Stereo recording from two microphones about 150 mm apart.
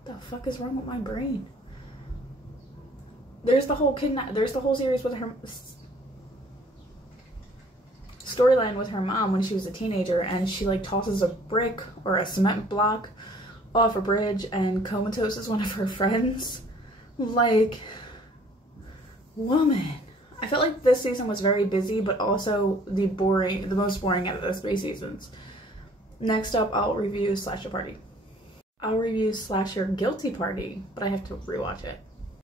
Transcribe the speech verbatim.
The fuck is wrong with my brain? There's the whole kidnap. There's the whole series with her storyline with her mom when she was a teenager, and she like tosses a brick or a cement block off a bridge, and Comatose is one of her friends. Like, woman. I felt like this season was very busy, but also the boring, the most boring out of the three seasons. Next up, I'll review Slasher Party. I'll review Slasher Guilty Party, but I have to rewatch it.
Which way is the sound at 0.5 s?
30° left (ahead or behind).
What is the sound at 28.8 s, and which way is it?
Speech, 30° left (ahead or behind).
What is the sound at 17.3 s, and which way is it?
Speech, 30° left (ahead or behind).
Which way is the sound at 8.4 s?
30° left (ahead or behind).